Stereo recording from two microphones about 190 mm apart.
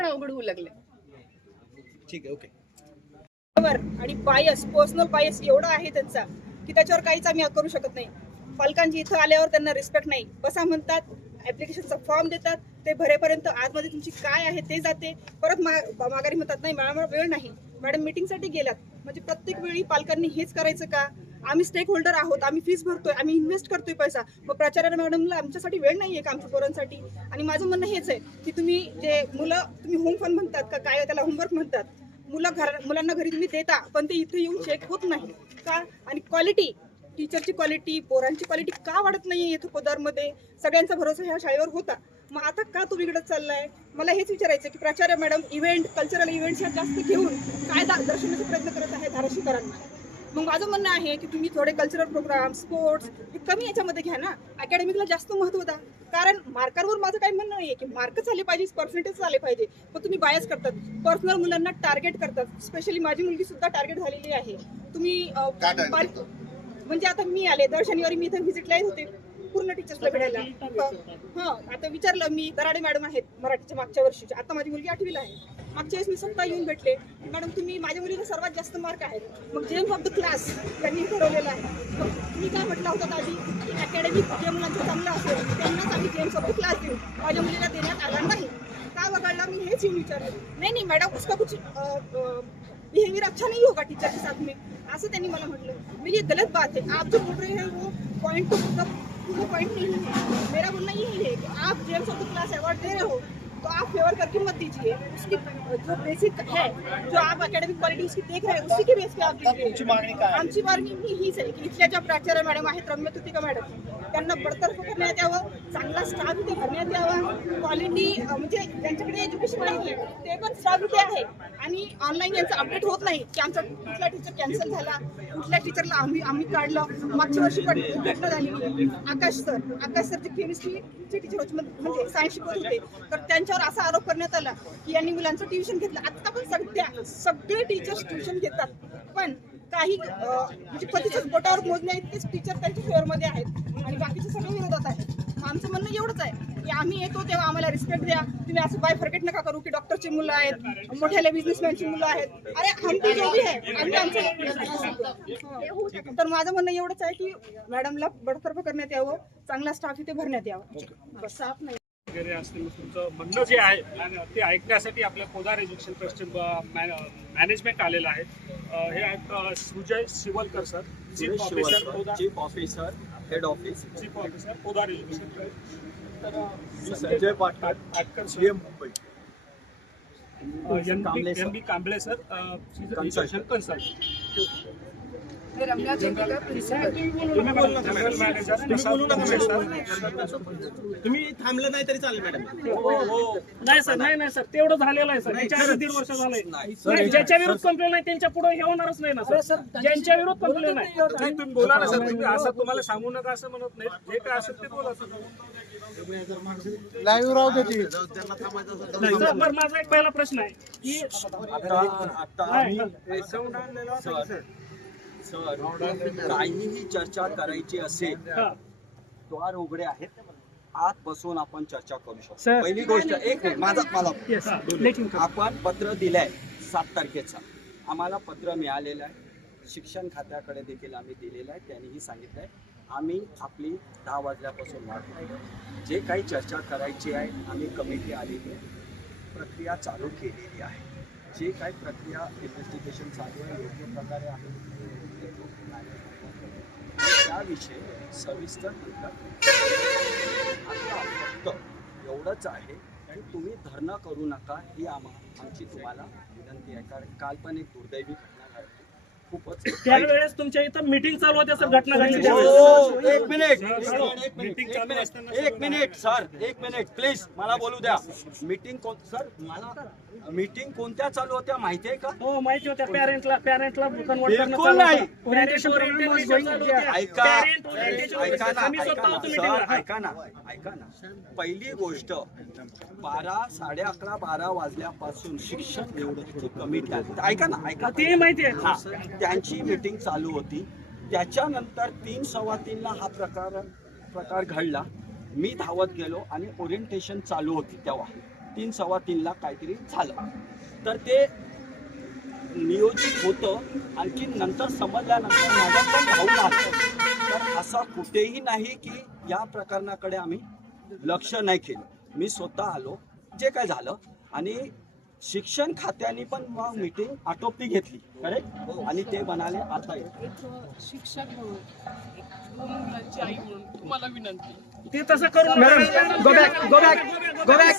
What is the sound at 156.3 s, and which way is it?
A woman's voice, 10° right (ahead or behind).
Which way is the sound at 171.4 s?
35° left (ahead or behind).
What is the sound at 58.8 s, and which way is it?
A woman's voice, 35° right (ahead or behind).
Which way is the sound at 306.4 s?
5° right (ahead or behind).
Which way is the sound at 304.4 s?
10° right (ahead or behind).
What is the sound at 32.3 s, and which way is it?
A woman's voice, 15° right (ahead or behind).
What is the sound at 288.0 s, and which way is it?
Speech, 55° left (ahead or behind).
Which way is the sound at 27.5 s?
35° right (ahead or behind).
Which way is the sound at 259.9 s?
65° left (ahead or behind).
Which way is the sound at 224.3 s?
50° left (ahead or behind).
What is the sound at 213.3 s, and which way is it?
Speech, 65° left (ahead or behind).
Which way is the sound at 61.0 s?
30° right (ahead or behind).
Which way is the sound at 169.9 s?
Centre (ahead or behind).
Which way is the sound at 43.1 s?
35° right (ahead or behind).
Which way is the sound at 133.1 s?
15° right (ahead or behind).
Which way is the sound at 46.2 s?
35° right (ahead or behind).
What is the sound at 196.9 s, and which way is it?
Speech, 50° left (ahead or behind).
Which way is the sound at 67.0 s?
35° right (ahead or behind).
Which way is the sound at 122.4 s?
5° right (ahead or behind).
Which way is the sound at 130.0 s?
35° right (ahead or behind).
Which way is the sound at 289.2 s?
15° right (ahead or behind).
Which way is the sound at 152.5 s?
35° right (ahead or behind).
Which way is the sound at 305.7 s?
10° left (ahead or behind).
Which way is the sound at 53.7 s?
35° right (ahead or behind).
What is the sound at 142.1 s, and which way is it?
A woman's voice, 35° right (ahead or behind).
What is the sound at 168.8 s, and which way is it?
Speech, 10° right (ahead or behind).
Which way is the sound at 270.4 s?
5° right (ahead or behind).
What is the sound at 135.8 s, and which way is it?
Speech, 40° right (ahead or behind).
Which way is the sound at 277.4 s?
65° left (ahead or behind).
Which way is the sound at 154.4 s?
50° left (ahead or behind).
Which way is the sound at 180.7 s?
20° left (ahead or behind).